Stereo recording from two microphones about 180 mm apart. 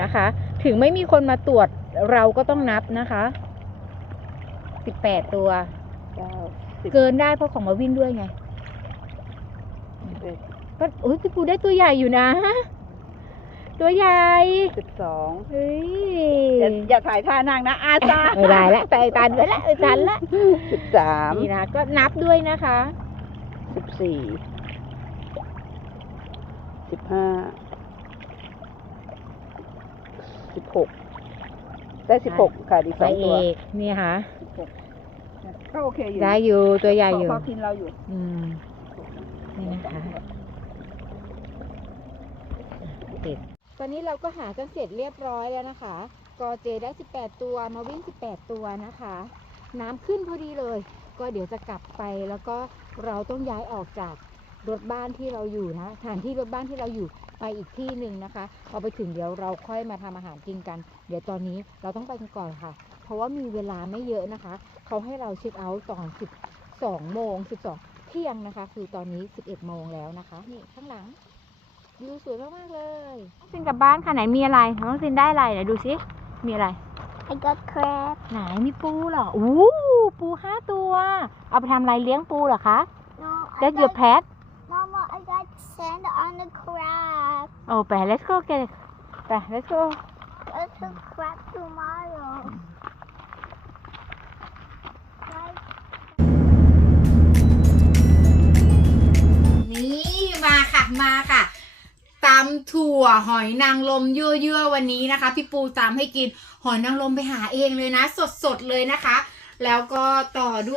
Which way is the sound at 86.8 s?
15° right (ahead or behind).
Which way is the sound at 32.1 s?
15° left (ahead or behind).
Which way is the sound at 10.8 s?
10° right (ahead or behind).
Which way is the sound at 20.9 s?
15° left (ahead or behind).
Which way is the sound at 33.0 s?
15° right (ahead or behind).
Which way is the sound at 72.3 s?
20° right (ahead or behind).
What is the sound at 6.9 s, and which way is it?
Speech, 5° right (ahead or behind).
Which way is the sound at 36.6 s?
30° right (ahead or behind).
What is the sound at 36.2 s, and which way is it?
Speech, 5° right (ahead or behind).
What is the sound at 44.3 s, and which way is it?
Speech, 20° right (ahead or behind).